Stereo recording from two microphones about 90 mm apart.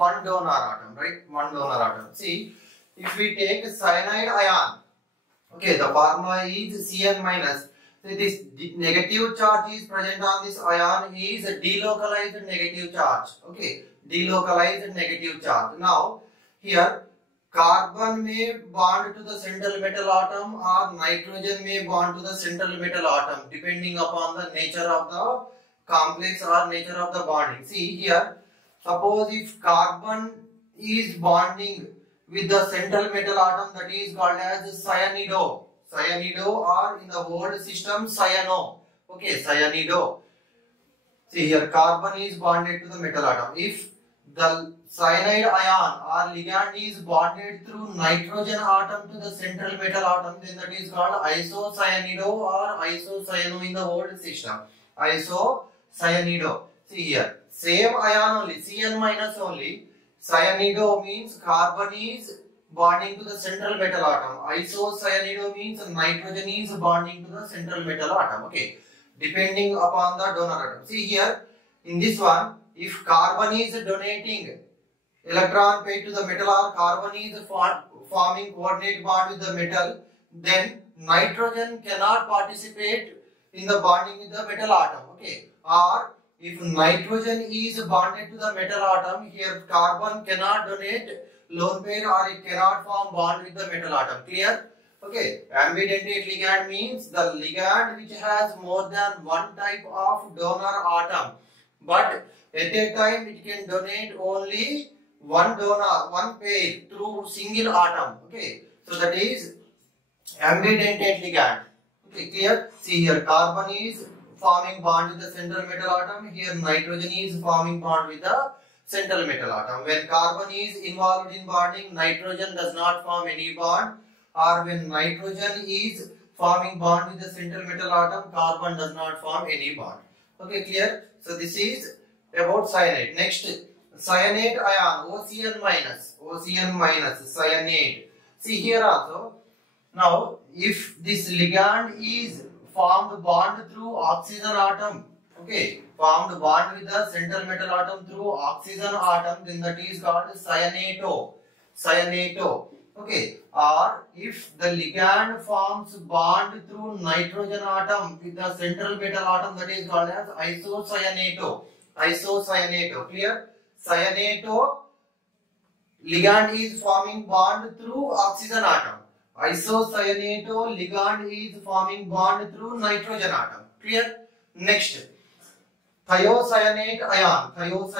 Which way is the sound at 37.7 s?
15° right (ahead or behind).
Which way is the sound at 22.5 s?
20° right (ahead or behind).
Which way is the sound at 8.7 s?
15° right (ahead or behind).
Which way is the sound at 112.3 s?
15° right (ahead or behind).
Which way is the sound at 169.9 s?
10° right (ahead or behind).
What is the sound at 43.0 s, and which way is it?
A man's voice, 15° right (ahead or behind).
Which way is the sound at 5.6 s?
20° right (ahead or behind).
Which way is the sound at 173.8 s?
20° right (ahead or behind).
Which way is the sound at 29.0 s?
15° right (ahead or behind).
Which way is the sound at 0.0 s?
15° right (ahead or behind).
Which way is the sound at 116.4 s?
15° right (ahead or behind).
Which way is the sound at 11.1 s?
20° right (ahead or behind).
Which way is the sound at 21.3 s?
15° right (ahead or behind).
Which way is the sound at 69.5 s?
15° right (ahead or behind).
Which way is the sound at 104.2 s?
15° right (ahead or behind).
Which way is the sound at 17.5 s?
20° right (ahead or behind).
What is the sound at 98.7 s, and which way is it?
A man's voice, 15° right (ahead or behind).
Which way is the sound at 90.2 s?
15° right (ahead or behind).